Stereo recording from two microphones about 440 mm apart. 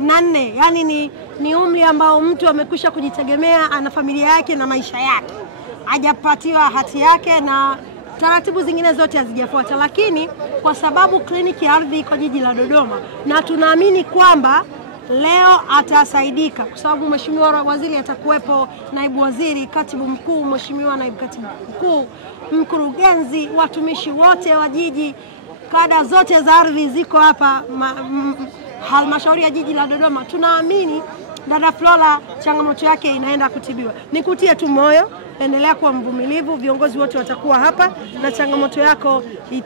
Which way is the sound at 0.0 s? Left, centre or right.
Left.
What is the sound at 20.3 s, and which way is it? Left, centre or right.
Speech, left.